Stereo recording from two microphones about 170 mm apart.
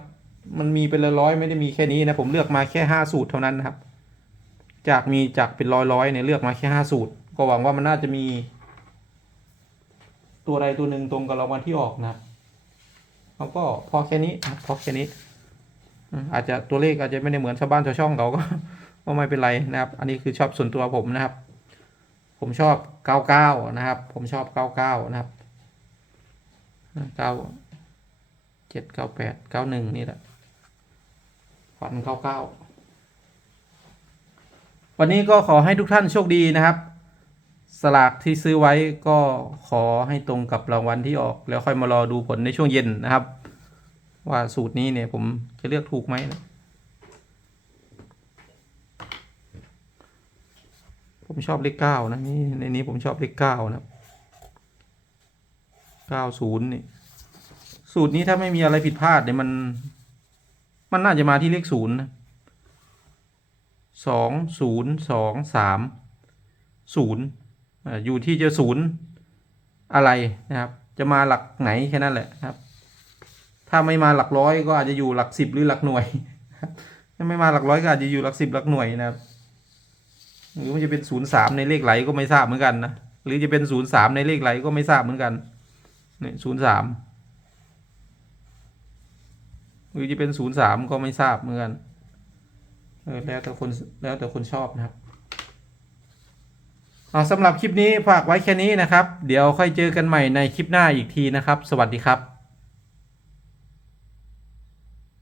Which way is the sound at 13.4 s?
30° right (ahead or behind).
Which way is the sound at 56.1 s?
10° left (ahead or behind).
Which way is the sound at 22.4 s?
15° right (ahead or behind).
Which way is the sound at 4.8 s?
15° right (ahead or behind).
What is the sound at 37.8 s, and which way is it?
Speech, 5° right (ahead or behind).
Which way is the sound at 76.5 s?
25° right (ahead or behind).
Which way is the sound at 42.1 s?
5° right (ahead or behind).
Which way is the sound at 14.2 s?
15° right (ahead or behind).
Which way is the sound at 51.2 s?
10° left (ahead or behind).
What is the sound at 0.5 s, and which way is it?
Speech, 25° right (ahead or behind).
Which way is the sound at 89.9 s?
5° right (ahead or behind).